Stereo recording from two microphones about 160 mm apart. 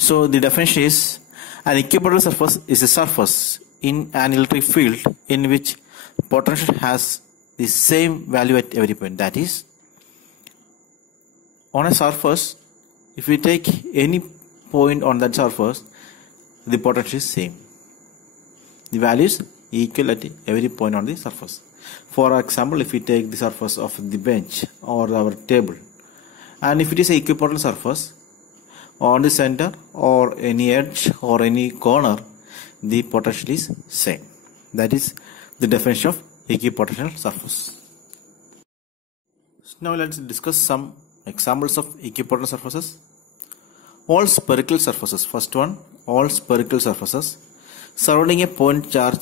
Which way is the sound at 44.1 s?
50° left (ahead or behind).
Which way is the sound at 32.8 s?
50° left (ahead or behind).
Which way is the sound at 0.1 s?
65° left (ahead or behind).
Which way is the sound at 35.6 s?
55° left (ahead or behind).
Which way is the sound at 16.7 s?
50° left (ahead or behind).